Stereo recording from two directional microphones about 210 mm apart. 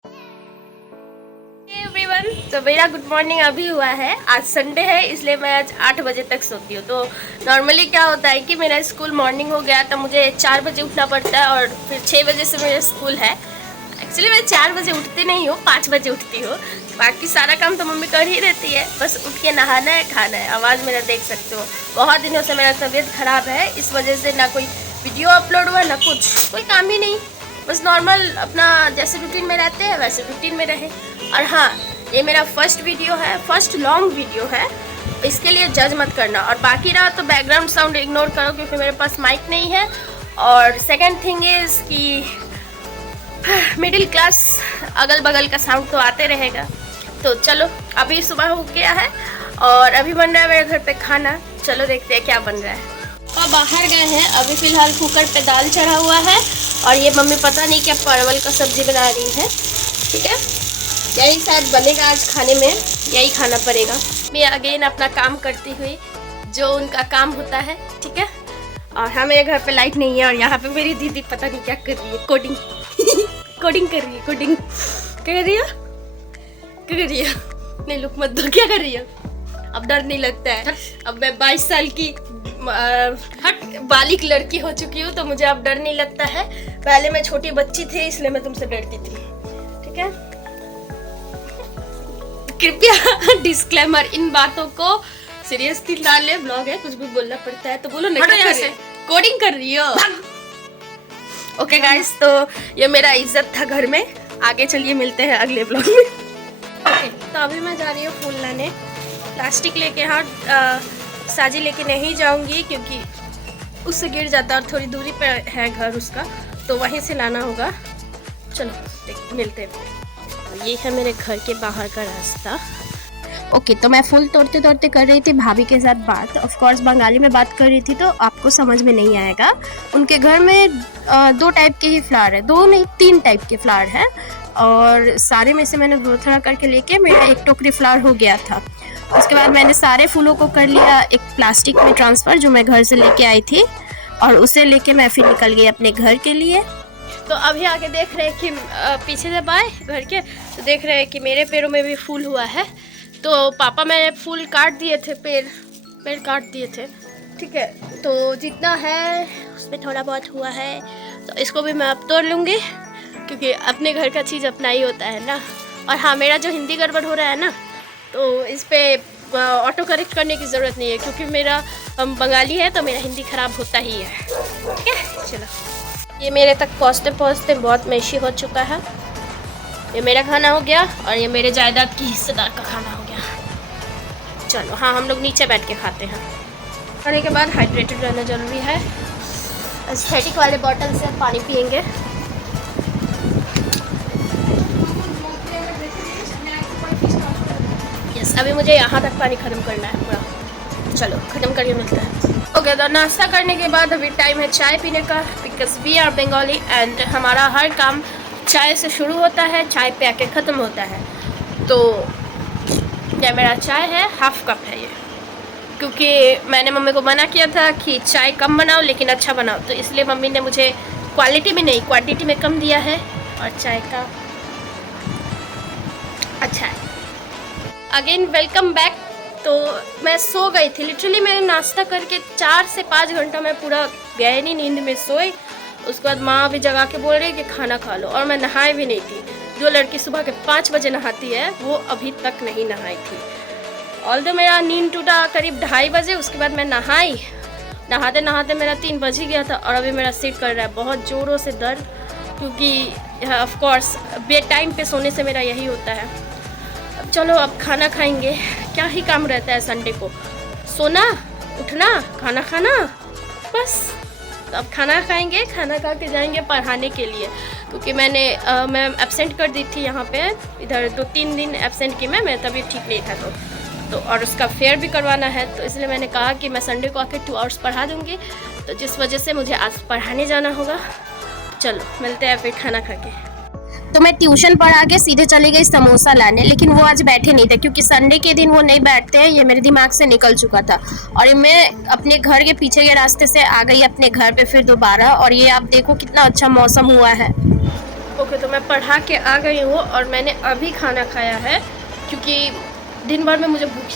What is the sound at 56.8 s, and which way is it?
Speech, 5° right (ahead or behind).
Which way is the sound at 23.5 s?
5° left (ahead or behind).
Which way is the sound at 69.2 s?
10° left (ahead or behind).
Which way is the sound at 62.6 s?
5° left (ahead or behind).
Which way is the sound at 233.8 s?
10° left (ahead or behind).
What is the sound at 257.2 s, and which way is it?
A woman's voice, 5° left (ahead or behind).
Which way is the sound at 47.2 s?
10° left (ahead or behind).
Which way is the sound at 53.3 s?
25° right (ahead or behind).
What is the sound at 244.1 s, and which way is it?
A woman's voice, 10° left (ahead or behind).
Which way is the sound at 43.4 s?
10° left (ahead or behind).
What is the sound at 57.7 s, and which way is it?
A woman's voice, 5° left (ahead or behind).